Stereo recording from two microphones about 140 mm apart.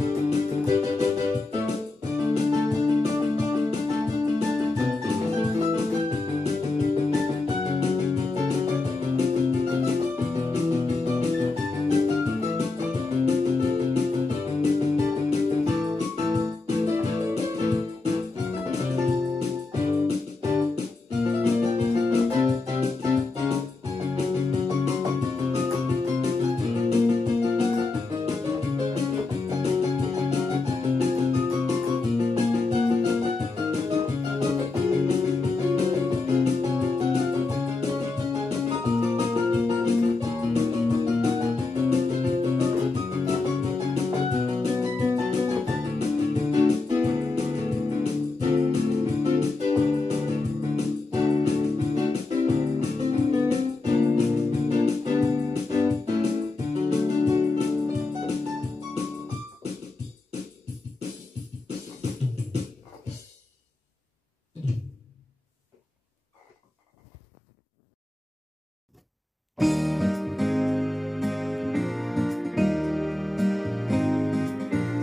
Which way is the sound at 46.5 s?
25° right (ahead or behind).